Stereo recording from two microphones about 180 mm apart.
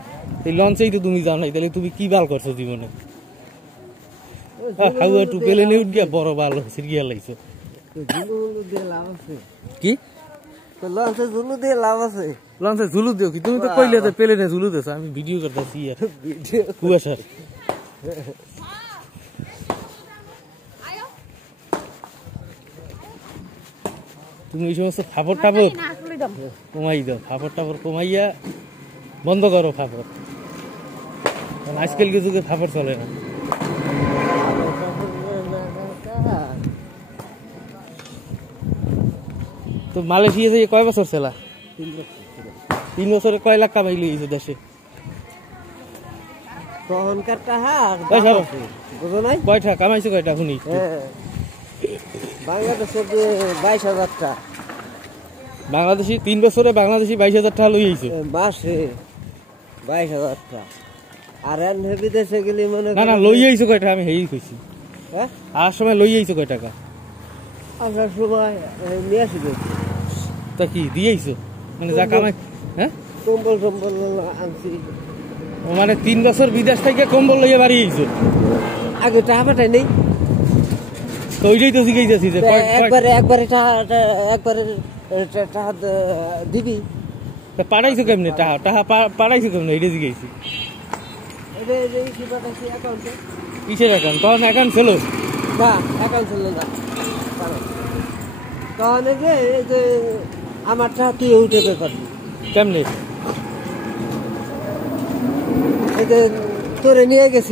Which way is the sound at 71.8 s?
50° right (ahead or behind).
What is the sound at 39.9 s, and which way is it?
Speech, 35° right (ahead or behind).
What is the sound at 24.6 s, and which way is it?
Speech, 40° right (ahead or behind).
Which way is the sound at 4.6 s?
45° right (ahead or behind).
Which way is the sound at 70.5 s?
35° right (ahead or behind).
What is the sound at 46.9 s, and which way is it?
A man's voice, 45° right (ahead or behind).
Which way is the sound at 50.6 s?
20° right (ahead or behind).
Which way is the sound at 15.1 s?
30° right (ahead or behind).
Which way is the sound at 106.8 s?
40° right (ahead or behind).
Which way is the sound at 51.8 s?
40° right (ahead or behind).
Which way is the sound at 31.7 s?
45° right (ahead or behind).